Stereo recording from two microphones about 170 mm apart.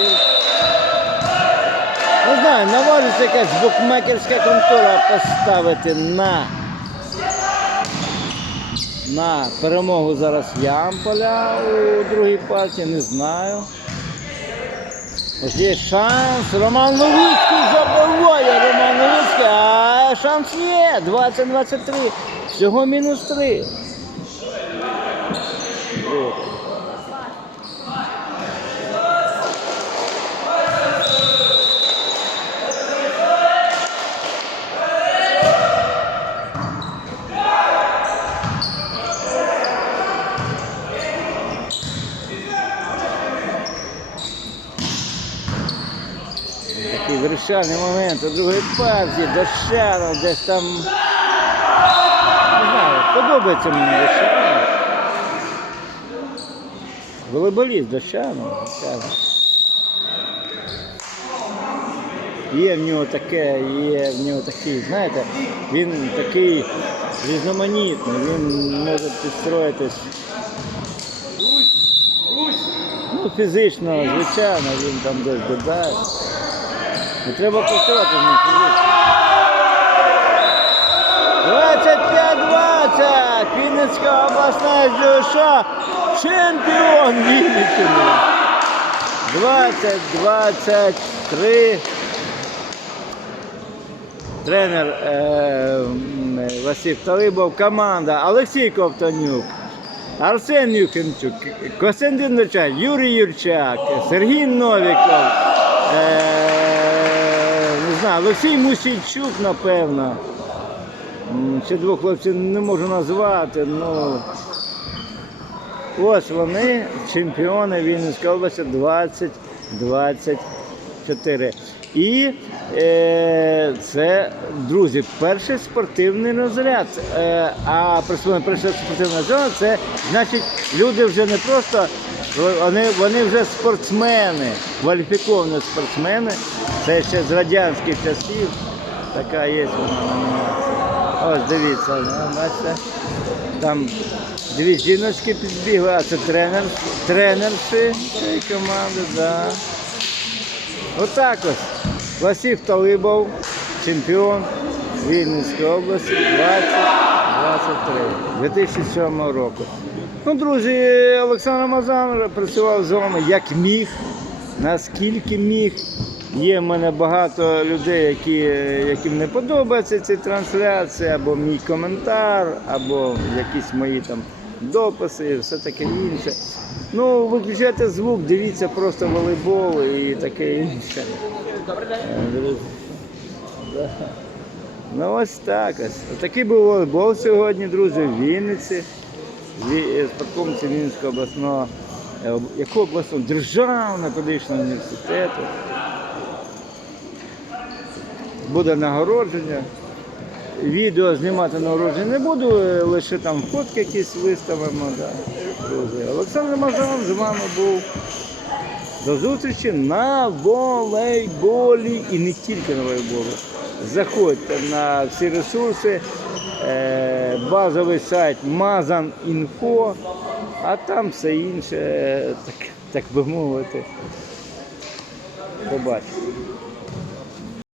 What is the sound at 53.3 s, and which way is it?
Speech, 25° right (ahead or behind).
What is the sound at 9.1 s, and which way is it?
Speech, 30° right (ahead or behind).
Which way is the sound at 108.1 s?
25° right (ahead or behind).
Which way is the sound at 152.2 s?
20° right (ahead or behind).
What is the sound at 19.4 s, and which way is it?
Speech, 30° right (ahead or behind).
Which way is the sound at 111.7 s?
25° right (ahead or behind).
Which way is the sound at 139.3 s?
20° right (ahead or behind).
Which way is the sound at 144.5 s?
20° right (ahead or behind).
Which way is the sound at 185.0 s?
20° right (ahead or behind).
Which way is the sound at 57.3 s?
25° right (ahead or behind).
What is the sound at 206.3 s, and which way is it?
Speech, 15° right (ahead or behind).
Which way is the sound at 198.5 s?
20° right (ahead or behind).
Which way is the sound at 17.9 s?
25° right (ahead or behind).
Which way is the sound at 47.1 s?
20° right (ahead or behind).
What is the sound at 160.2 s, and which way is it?
Speech, 20° right (ahead or behind).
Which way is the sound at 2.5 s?
25° right (ahead or behind).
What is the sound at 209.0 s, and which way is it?
Speech, 20° right (ahead or behind).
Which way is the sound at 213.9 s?
20° right (ahead or behind).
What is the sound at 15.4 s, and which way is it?
Speech, 25° right (ahead or behind).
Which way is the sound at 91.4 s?
20° right (ahead or behind).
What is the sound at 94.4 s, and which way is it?
Speech, 20° right (ahead or behind).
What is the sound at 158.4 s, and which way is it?
Speech, 20° right (ahead or behind).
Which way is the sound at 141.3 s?
20° right (ahead or behind).